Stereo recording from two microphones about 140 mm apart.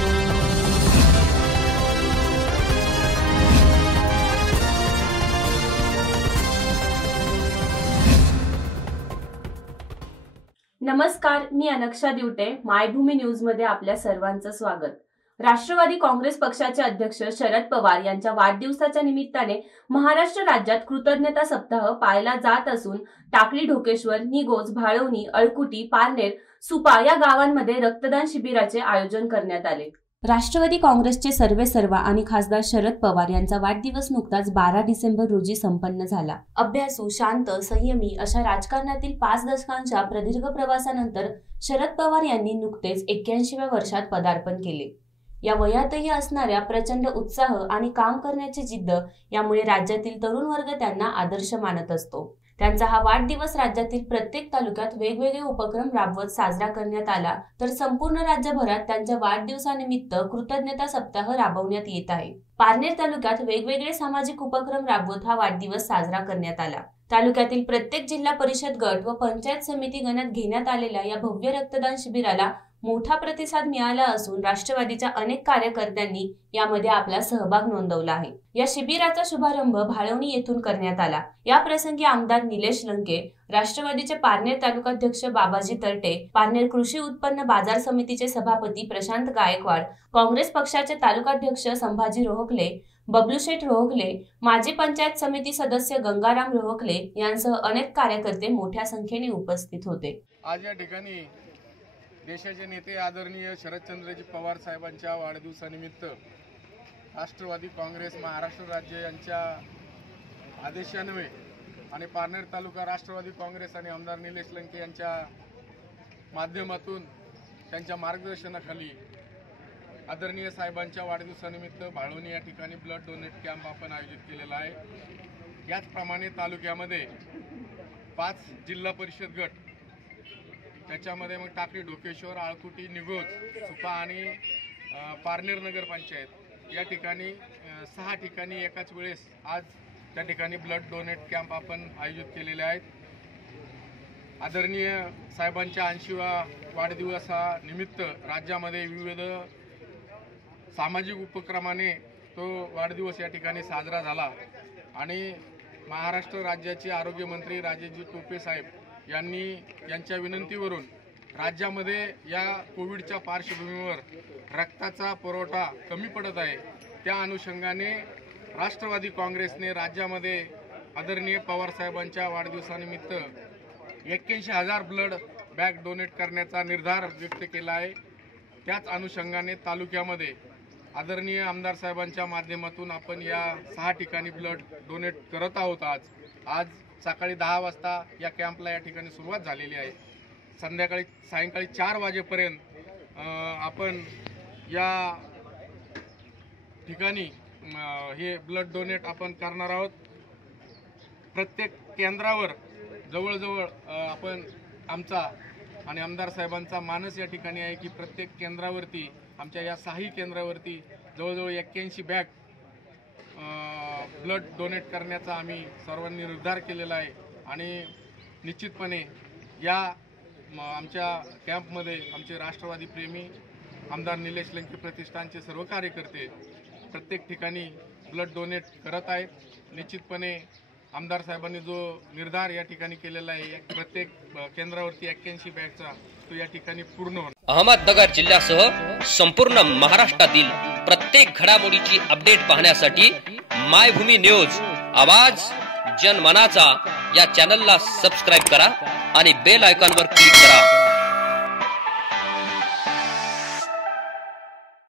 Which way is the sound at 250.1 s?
Centre (ahead or behind).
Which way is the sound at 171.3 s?
Centre (ahead or behind).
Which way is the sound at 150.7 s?
45° right (ahead or behind).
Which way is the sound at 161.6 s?
45° right (ahead or behind).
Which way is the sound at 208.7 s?
60° right (ahead or behind).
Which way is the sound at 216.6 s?
55° right (ahead or behind).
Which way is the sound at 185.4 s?
Centre (ahead or behind).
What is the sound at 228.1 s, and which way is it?
A man's voice, 5° right (ahead or behind).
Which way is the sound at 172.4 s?
50° right (ahead or behind).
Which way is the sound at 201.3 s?
15° right (ahead or behind).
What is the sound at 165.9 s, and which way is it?
Speech, 45° right (ahead or behind).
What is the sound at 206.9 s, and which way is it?
Speech, 60° right (ahead or behind).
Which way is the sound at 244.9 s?
30° right (ahead or behind).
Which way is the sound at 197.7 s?
5° right (ahead or behind).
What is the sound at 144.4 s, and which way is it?
Speech, 40° right (ahead or behind).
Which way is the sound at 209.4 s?
10° right (ahead or behind).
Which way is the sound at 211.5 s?
55° right (ahead or behind).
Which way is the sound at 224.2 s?
60° right (ahead or behind).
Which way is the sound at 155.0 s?
45° right (ahead or behind).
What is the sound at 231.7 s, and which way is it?
A man's voice, 10° right (ahead or behind).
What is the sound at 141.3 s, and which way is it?
A man's voice, 40° right (ahead or behind).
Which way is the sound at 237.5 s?
35° right (ahead or behind).